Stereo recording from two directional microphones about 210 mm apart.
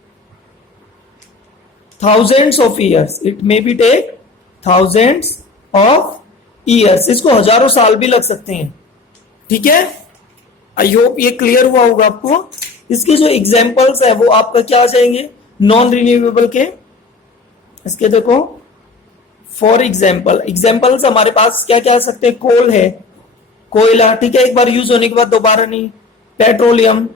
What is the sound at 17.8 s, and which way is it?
Speech, 35° left (ahead or behind).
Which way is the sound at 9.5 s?
40° left (ahead or behind).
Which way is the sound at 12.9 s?
30° left (ahead or behind).